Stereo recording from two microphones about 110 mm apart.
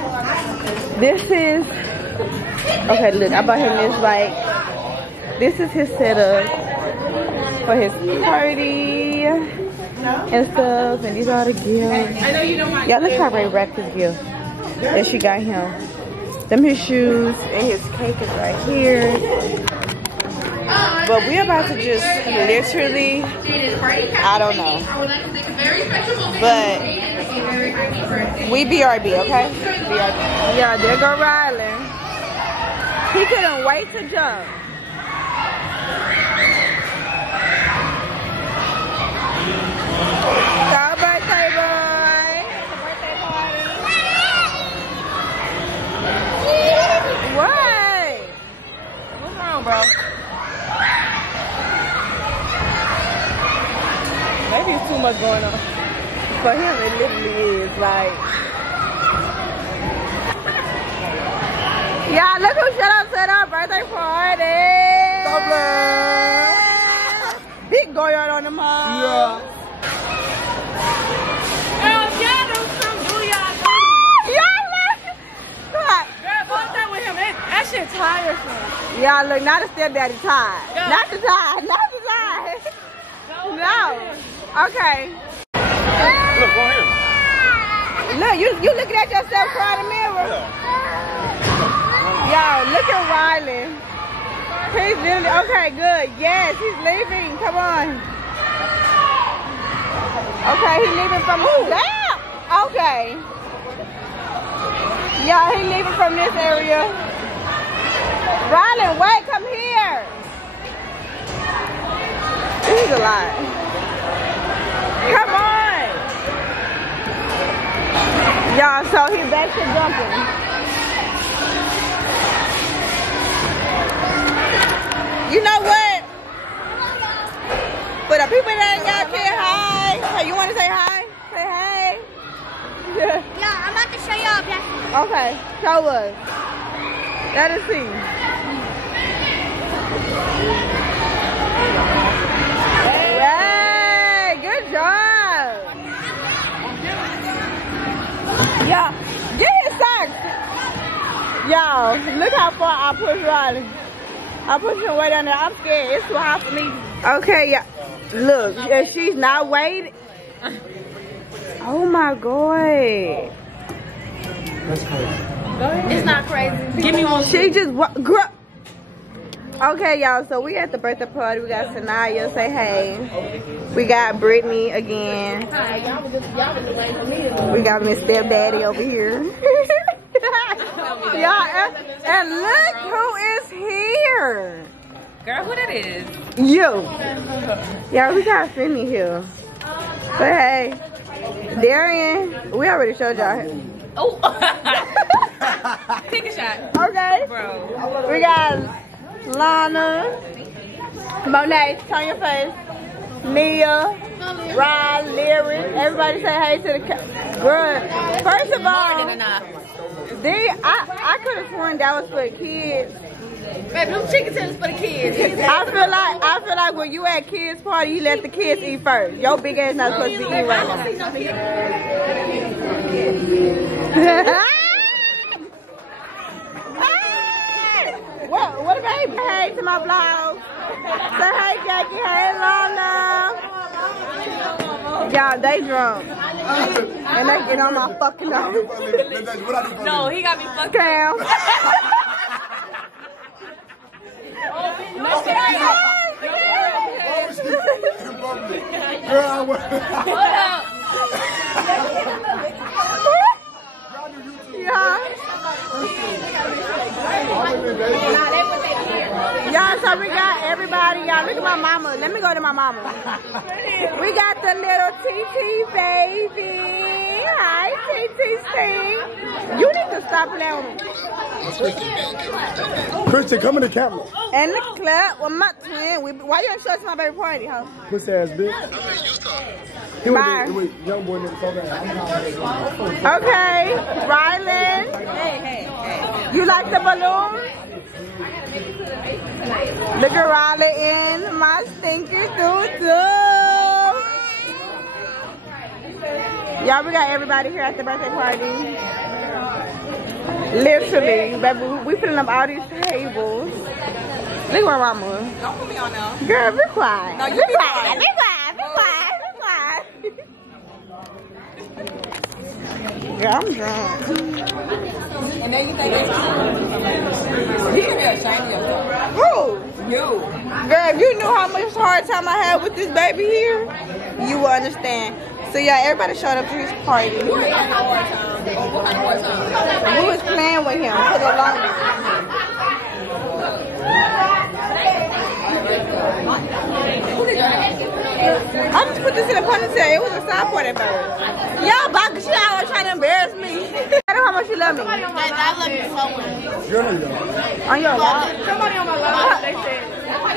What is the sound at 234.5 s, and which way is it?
Speech, 15° right (ahead or behind).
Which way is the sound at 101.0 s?
15° right (ahead or behind).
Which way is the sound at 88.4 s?
20° right (ahead or behind).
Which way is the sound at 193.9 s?
15° left (ahead or behind).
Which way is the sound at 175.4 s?
20° left (ahead or behind).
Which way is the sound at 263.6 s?
15° right (ahead or behind).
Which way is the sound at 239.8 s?
15° left (ahead or behind).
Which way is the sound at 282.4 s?
15° right (ahead or behind).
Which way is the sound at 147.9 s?
15° left (ahead or behind).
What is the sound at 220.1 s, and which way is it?
Speech, 15° left (ahead or behind).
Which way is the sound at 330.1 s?
10° left (ahead or behind).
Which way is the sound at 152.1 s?
15° right (ahead or behind).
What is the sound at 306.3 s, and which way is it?
Speech, 15° right (ahead or behind).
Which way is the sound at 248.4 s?
15° right (ahead or behind).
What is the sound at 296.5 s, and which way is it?
Speech, 15° right (ahead or behind).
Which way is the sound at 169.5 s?
15° right (ahead or behind).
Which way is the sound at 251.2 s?
15° right (ahead or behind).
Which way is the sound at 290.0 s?
15° right (ahead or behind).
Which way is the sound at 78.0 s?
15° right (ahead or behind).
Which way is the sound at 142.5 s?
20° right (ahead or behind).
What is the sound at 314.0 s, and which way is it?
Chatter, 20° right (ahead or behind).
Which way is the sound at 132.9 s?
15° right (ahead or behind).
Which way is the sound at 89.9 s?
10° right (ahead or behind).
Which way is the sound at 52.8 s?
15° right (ahead or behind).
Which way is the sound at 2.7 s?
15° right (ahead or behind).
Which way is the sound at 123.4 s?
15° right (ahead or behind).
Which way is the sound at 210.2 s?
15° right (ahead or behind).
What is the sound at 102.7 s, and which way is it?
Speech, 10° left (ahead or behind).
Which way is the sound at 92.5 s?
15° right (ahead or behind).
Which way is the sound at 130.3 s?
15° right (ahead or behind).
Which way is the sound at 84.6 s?
15° left (ahead or behind).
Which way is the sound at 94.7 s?
15° right (ahead or behind).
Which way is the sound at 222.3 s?
15° left (ahead or behind).